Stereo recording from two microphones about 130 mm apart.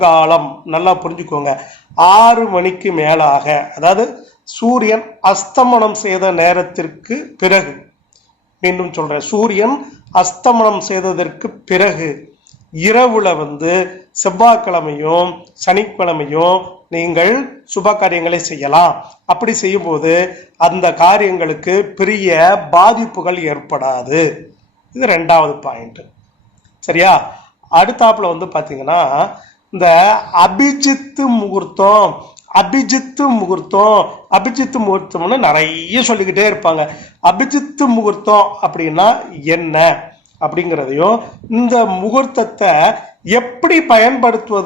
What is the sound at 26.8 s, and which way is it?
A man's voice, 50° left (ahead or behind).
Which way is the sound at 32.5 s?
45° left (ahead or behind).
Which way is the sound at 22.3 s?
30° left (ahead or behind).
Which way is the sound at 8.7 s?
35° left (ahead or behind).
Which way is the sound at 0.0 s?
45° left (ahead or behind).